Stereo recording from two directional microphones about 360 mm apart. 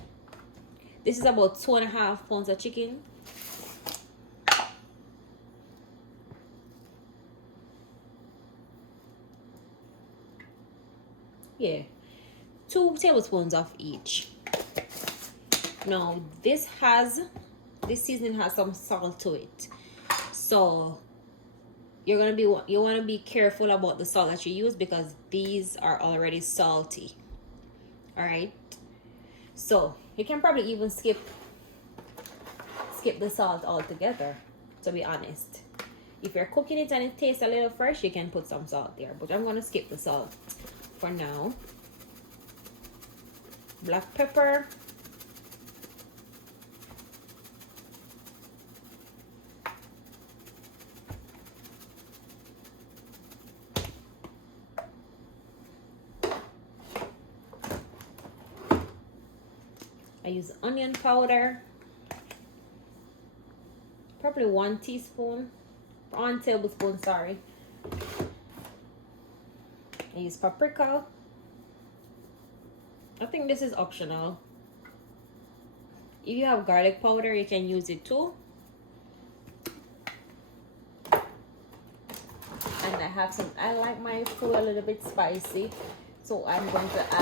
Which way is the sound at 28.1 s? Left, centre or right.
Centre.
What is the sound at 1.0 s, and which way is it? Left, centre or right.
Speech, centre.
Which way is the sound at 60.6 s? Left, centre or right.
Centre.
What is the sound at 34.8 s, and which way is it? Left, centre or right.
A woman's voice, centre.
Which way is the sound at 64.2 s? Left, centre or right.
Centre.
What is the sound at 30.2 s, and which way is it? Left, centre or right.
A woman's voice, centre.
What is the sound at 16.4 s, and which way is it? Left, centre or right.
A woman's voice, centre.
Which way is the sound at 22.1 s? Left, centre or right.
Centre.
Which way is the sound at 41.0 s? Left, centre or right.
Centre.